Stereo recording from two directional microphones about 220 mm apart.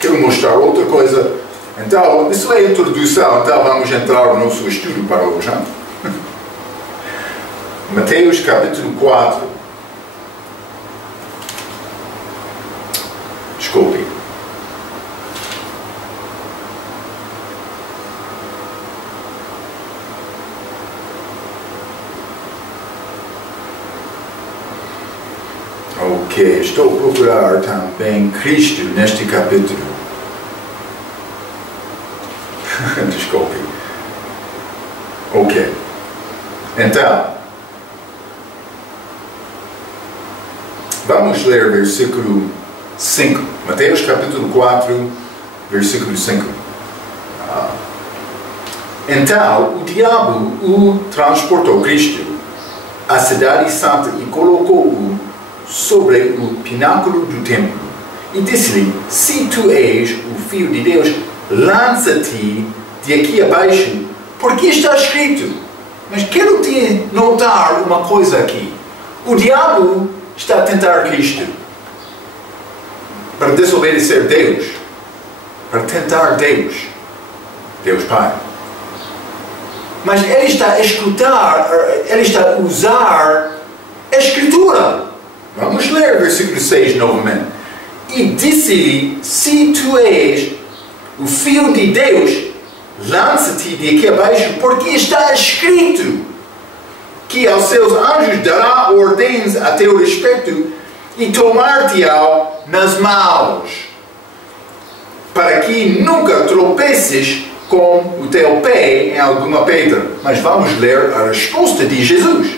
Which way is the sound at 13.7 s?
10° right (ahead or behind).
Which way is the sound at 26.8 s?
10° right (ahead or behind).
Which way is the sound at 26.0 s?
10° right (ahead or behind).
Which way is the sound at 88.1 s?
Centre (ahead or behind).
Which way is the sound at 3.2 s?
15° right (ahead or behind).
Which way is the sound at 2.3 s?
Centre (ahead or behind).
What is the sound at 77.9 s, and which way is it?
A woman's voice, centre (ahead or behind).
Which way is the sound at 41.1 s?
Centre (ahead or behind).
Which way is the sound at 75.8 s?
Centre (ahead or behind).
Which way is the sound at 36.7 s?
Centre (ahead or behind).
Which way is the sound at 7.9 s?
Centre (ahead or behind).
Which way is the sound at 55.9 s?
10° right (ahead or behind).